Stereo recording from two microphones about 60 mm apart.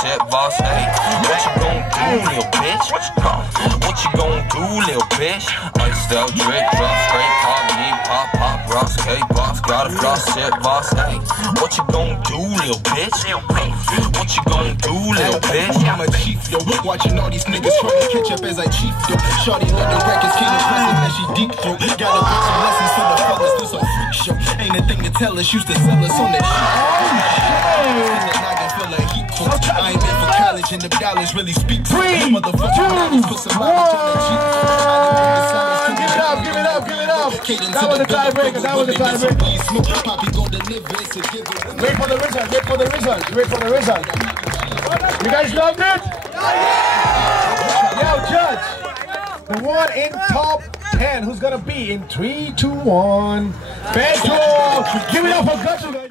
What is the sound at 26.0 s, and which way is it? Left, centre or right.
Speech, centre.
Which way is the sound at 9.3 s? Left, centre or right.
Centre.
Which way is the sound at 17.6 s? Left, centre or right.
Centre.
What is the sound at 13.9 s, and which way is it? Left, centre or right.
Music, right.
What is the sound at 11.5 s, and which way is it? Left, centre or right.
Music, right.